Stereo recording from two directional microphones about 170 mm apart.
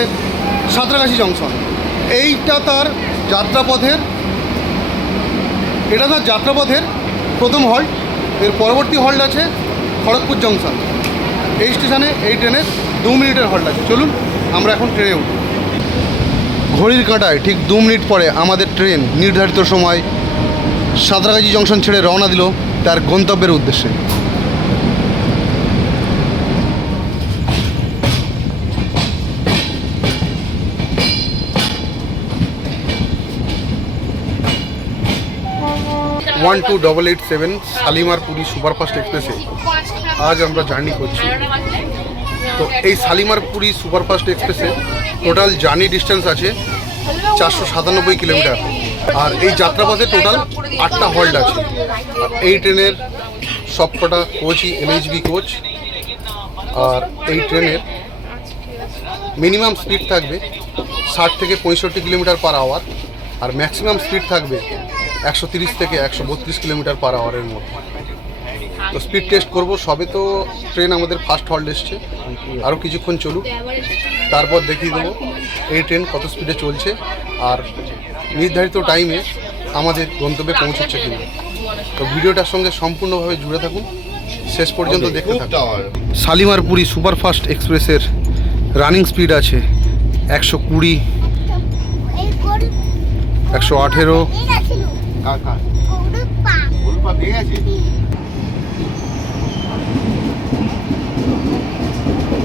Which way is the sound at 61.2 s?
10° left (ahead or behind).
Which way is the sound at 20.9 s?
5° right (ahead or behind).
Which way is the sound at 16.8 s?
10° right (ahead or behind).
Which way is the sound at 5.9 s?
10° left (ahead or behind).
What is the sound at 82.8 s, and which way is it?
Speech, centre (ahead or behind).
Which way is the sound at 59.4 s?
20° left (ahead or behind).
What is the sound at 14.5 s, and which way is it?
Speech, 5° left (ahead or behind).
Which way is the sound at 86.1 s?
5° left (ahead or behind).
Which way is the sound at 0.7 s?
15° left (ahead or behind).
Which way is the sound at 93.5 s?
5° left (ahead or behind).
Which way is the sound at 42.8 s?
10° left (ahead or behind).